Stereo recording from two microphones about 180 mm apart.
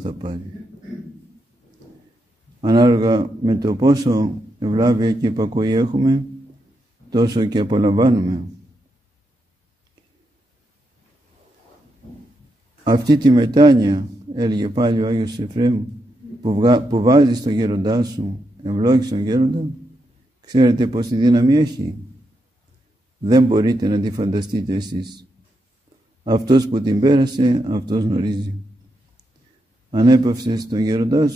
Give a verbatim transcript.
забаве. Ανάλογα με το πόσο ευλάβεια και υπακοή έχουμε, τόσο και απολαμβάνουμε. Αυτή τη μετάνοια, έλεγε πάλι ο Άγιος Εφραίμ, που, βγα, που βάζει στο γέροντά σου, ευλόγησε τον γέροντα, ξέρετε πως τη δύναμη έχει. Δεν μπορείτε να τη φανταστείτε εσείς. Αυτός που την πέρασε, αυτός γνωρίζει. Αν έπαυσες τον γέροντά σου,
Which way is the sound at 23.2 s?
25° right (ahead or behind).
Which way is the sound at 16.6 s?
25° right (ahead or behind).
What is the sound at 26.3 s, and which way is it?
A man's voice, 20° right (ahead or behind).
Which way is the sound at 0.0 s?
25° right (ahead or behind).